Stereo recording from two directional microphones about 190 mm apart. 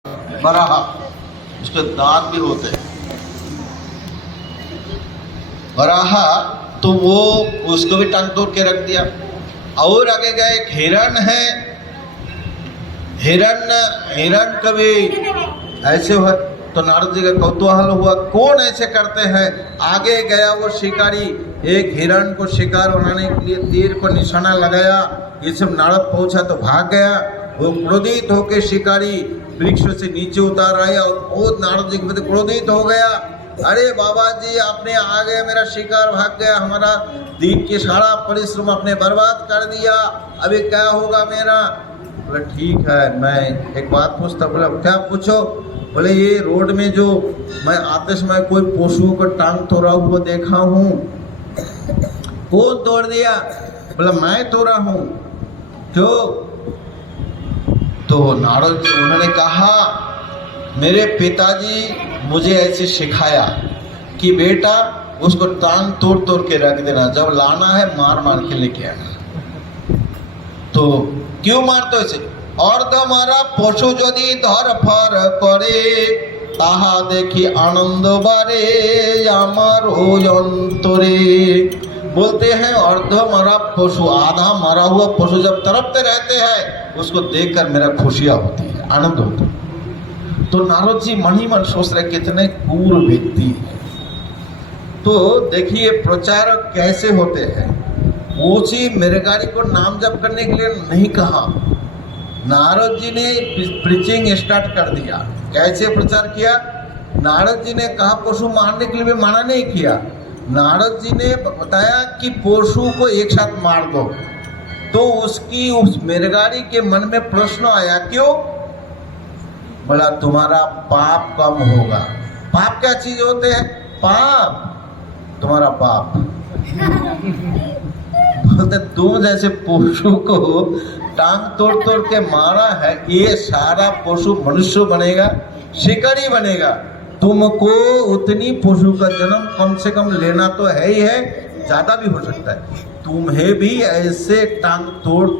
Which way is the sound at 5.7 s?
60° left (ahead or behind).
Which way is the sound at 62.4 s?
60° left (ahead or behind).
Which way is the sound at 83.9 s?
60° left (ahead or behind).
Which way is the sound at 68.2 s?
60° left (ahead or behind).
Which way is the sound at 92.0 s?
60° left (ahead or behind).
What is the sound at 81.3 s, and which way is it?
A man's voice, 60° left (ahead or behind).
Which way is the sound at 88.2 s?
60° left (ahead or behind).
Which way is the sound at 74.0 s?
60° left (ahead or behind).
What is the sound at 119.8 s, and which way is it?
A man's voice, 55° left (ahead or behind).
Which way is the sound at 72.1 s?
60° left (ahead or behind).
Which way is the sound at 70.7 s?
55° left (ahead or behind).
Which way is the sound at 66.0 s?
60° left (ahead or behind).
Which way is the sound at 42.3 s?
65° left (ahead or behind).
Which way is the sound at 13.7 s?
60° left (ahead or behind).